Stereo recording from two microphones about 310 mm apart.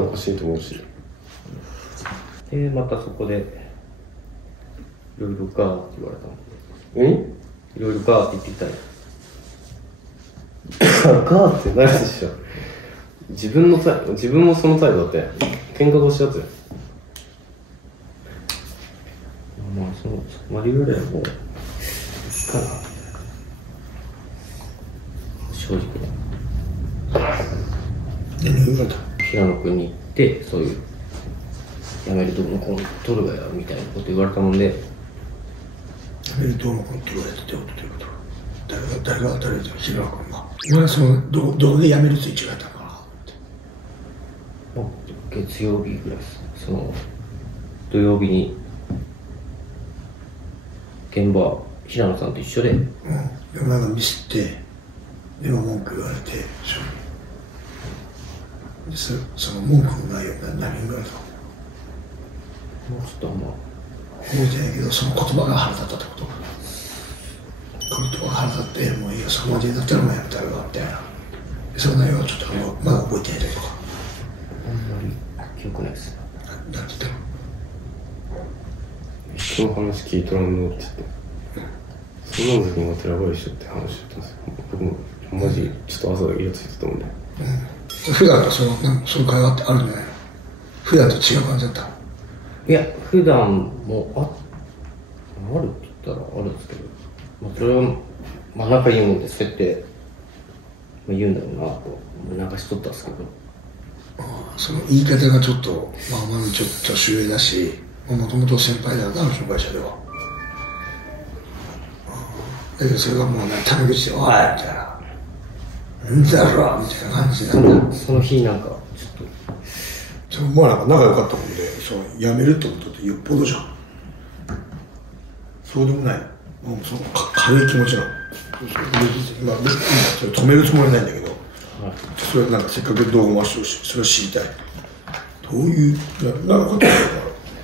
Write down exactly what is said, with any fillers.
欲しいと思うし。で、またそこで、いろいろかーって言われたの。うん？いろいろかーって言ってきたよ。かーってないでしょ。自分の態度、自分もその態度だって、喧嘩腰やつよ。まあ、その、マリオレはもう、いいかな。正直ね。で、何がだ？平野君に行って、そういう、やめるとこのコントロールがよ、みたいなこと言われたもんで、やめるとのコンって言われてて、どういうこと？誰が、誰が当たるじゃん、平野君が。俺はその、ど、どこでやめるスイッチがあったのかなって。月曜日ぐらいです。その、土曜日に、現場、平野さんと一緒で。うん。でもなんかミスって、でも文句言われて、そ, その文句の内容が何ぐらいか。もうちょっとあんま。覚えてないけど、その言葉が腹立ったってこと。言葉が腹立って、もういいよ、そこまでになったらもうやめたらみたいな。その内容はちょっとまだ覚えてないとか。あんまり記憶ないです。な, なんて言ったの？人の話聞いとらんのって言って。そんなの時にまたやばいでしょって話してたんですよ。僕もマジちょっと朝イラついてたもんね。うん。普段とその、そういう会話ってあるんじゃないの？普段と違う感じだった？いや、普段もあ、あるって言ったらあるんですけど、まあ、それは、まあ仲いいもんでそうやって、まあ、言うんだろうなと、流しとったんですけど。ああ、その言い方がちょっと、まあまずちょっと年上だし、もともと先輩だったの、その会社では。だけどそれがもうね、タメ口で、おいみたいな。なんだろうみたいな感じなんだ。その日なんか、ちょっと。そのまあなんか仲良かったもんで、その辞めるってことってよっぽどじゃん。そうでもない。もうその軽い気持ちなの。まあ、それ止めるつもりないんだけど、はい、それなんかせっかく動画回してほしい。それは知りたい。どういう、な、なんかことだろう。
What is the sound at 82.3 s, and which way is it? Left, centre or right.
Speech, centre.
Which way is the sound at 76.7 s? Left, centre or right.
Centre.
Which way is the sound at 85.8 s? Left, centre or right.
Centre.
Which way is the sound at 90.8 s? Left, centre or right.
Centre.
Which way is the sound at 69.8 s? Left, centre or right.
Centre.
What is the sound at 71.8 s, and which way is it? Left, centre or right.
Speech, centre.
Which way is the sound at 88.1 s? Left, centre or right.
Centre.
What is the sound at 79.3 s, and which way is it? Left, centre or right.
Speech, centre.